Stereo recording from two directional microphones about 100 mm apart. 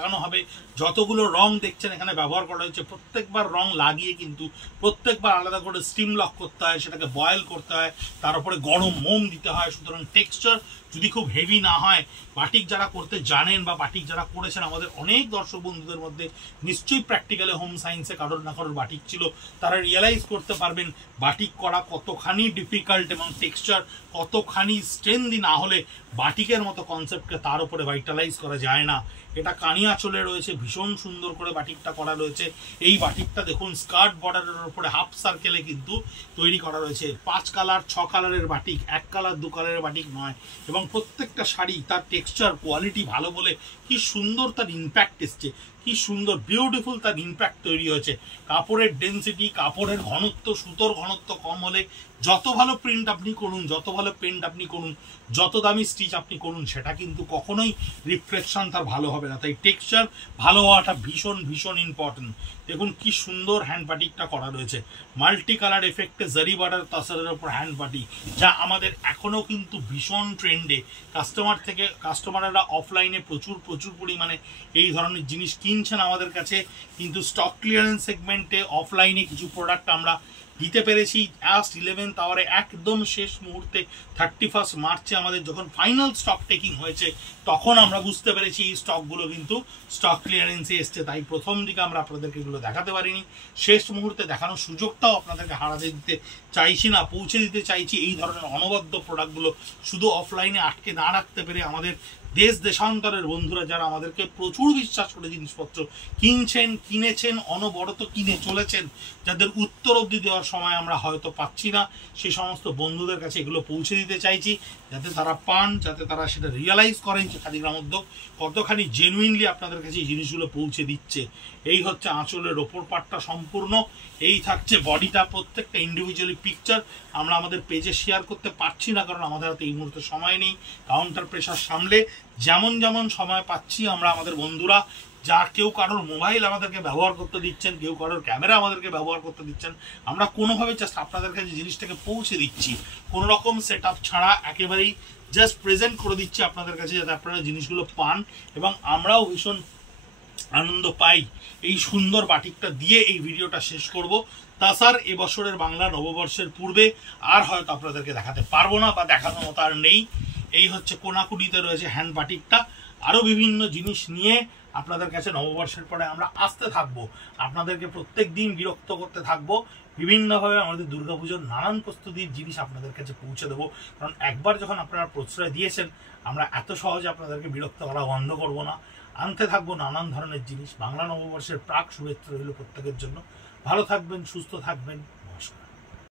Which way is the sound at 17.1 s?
25° left (ahead or behind).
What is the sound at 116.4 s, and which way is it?
A man's voice, 20° left (ahead or behind).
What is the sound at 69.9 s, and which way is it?
A man's voice, 20° left (ahead or behind).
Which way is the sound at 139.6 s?
15° left (ahead or behind).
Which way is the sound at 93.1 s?
20° left (ahead or behind).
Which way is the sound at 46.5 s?
15° left (ahead or behind).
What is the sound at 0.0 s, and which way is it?
A man's voice, 20° left (ahead or behind).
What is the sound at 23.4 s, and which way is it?
Speech, 20° left (ahead or behind).